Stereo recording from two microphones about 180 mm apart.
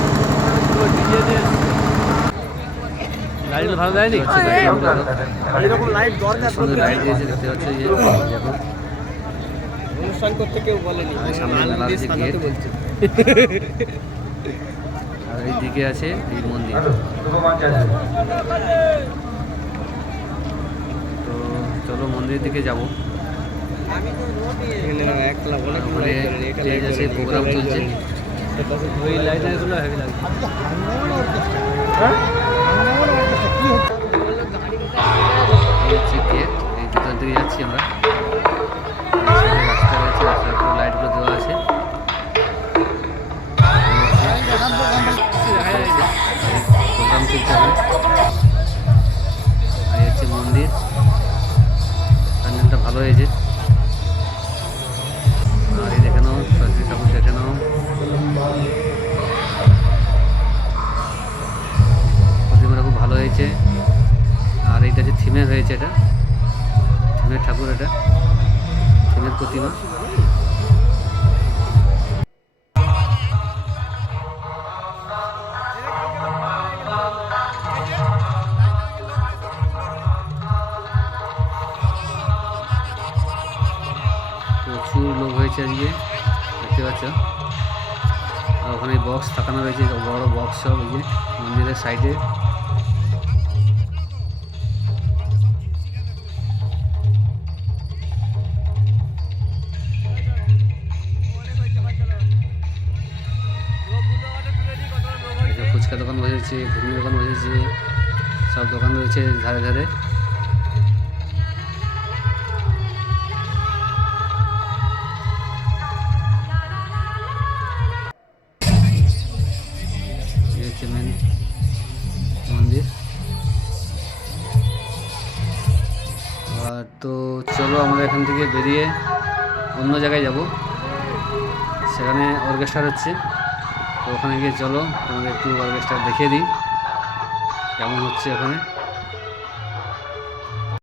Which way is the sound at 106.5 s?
70° right (ahead or behind).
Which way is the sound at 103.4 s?
75° right (ahead or behind).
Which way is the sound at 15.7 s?
Centre (ahead or behind).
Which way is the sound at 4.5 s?
Centre (ahead or behind).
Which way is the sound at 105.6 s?
Centre (ahead or behind).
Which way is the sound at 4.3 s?
15° right (ahead or behind).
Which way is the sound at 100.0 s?
55° right (ahead or behind).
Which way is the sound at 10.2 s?
35° right (ahead or behind).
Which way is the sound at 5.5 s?
10° right (ahead or behind).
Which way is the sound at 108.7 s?
75° right (ahead or behind).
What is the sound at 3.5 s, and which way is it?
Speech, 5° left (ahead or behind).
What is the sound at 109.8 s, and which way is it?
Music, 70° right (ahead or behind).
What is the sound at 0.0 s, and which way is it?
Vehicle, 15° right (ahead or behind).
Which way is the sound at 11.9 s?
60° right (ahead or behind).